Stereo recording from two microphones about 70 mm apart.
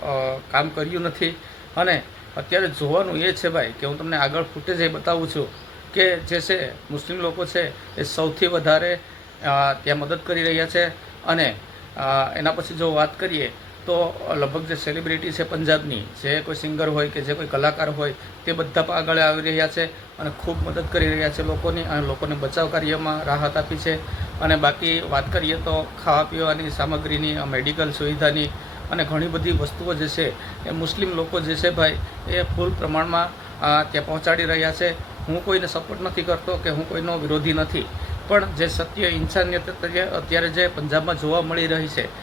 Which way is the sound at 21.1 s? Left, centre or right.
Right.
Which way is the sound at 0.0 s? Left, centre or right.
Right.